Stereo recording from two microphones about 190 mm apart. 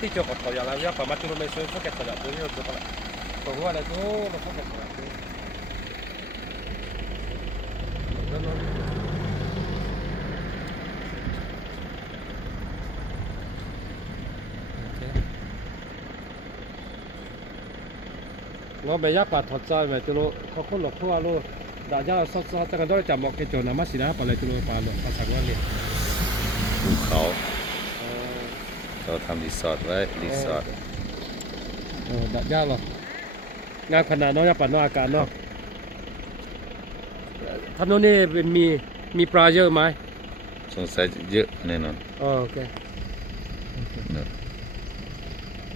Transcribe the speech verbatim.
Dicho corto, ya la había para más que no me hizo eso que está ya, tú digo, tú para. Pues bueno, tú no sé qué será, tú. Yo no.我咪一百托債咪叫咯，個個落鋪啊咯，大家收收真係都就莫嘅做，那麼時啦，把你叫咯把落把成嗰年。ภูเขาเราทำรีสอร์ทไว้รีสอร์ทเออดัดยากหรองานขนาดน้อยปั่นนอกอากาศเนาะถนนนี่เป็นมีมีปลาเยอะไหมสงสัยเยอะแน่นอนโอเค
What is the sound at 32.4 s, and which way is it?
Speech, 40° right (ahead or behind).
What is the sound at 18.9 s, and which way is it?
Speech, 40° right (ahead or behind).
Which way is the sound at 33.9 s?
60° right (ahead or behind).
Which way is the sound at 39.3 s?
25° right (ahead or behind).